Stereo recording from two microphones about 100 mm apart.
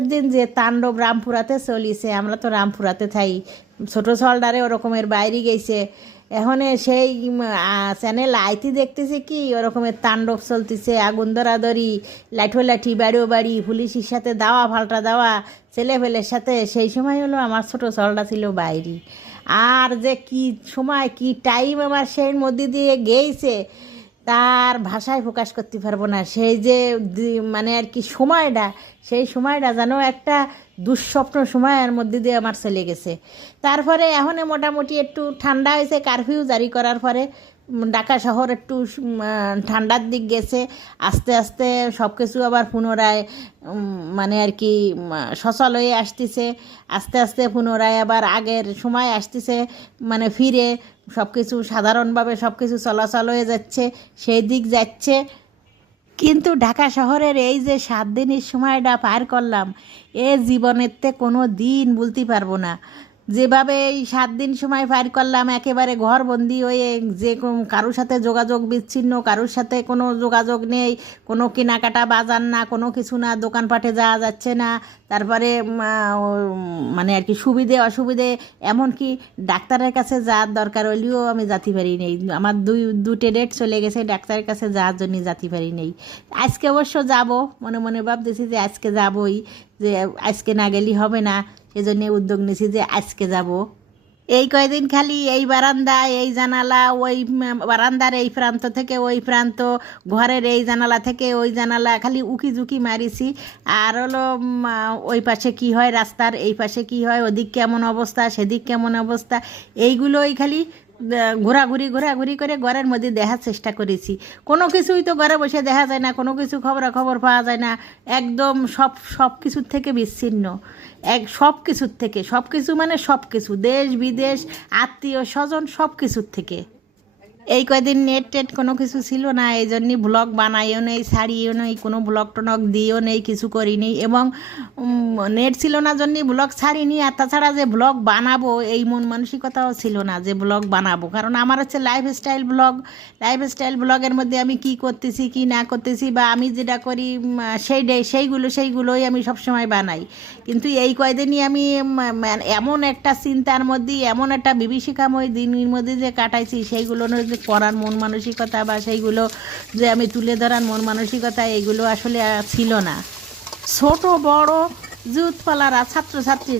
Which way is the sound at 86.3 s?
55° right (ahead or behind).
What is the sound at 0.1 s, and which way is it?
A woman's voice, 30° right (ahead or behind).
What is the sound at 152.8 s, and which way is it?
A woman's voice, 45° right (ahead or behind).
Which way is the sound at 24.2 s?
40° right (ahead or behind).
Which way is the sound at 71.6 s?
50° right (ahead or behind).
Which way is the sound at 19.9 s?
20° right (ahead or behind).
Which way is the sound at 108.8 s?
20° right (ahead or behind).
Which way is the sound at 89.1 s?
40° right (ahead or behind).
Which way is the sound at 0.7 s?
20° right (ahead or behind).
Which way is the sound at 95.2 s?
35° right (ahead or behind).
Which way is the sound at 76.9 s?
70° right (ahead or behind).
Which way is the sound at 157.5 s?
45° right (ahead or behind).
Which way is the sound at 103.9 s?
25° right (ahead or behind).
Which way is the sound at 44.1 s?
50° right (ahead or behind).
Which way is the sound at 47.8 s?
40° right (ahead or behind).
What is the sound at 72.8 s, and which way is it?
A woman's voice, 35° right (ahead or behind).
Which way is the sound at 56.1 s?
90° right.